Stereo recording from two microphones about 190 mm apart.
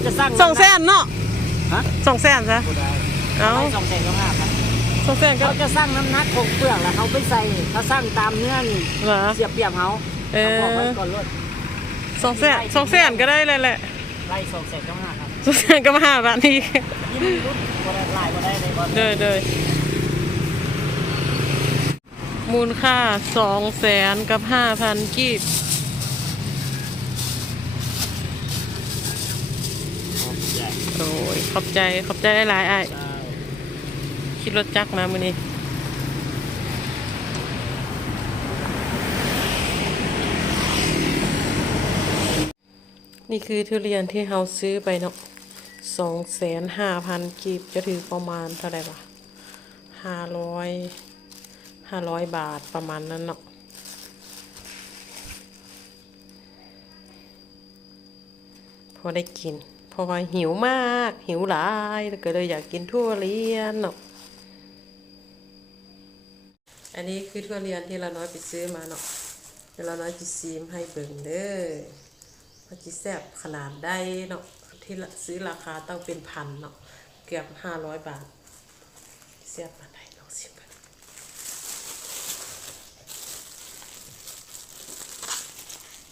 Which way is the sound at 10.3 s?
10° right (ahead or behind).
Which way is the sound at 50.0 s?
5° left (ahead or behind).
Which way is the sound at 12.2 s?
15° right (ahead or behind).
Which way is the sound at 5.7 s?
15° left (ahead or behind).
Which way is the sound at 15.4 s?
Centre (ahead or behind).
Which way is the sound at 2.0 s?
15° right (ahead or behind).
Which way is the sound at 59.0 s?
5° right (ahead or behind).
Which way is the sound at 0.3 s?
20° right (ahead or behind).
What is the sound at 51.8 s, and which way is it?
A woman's voice, centre (ahead or behind).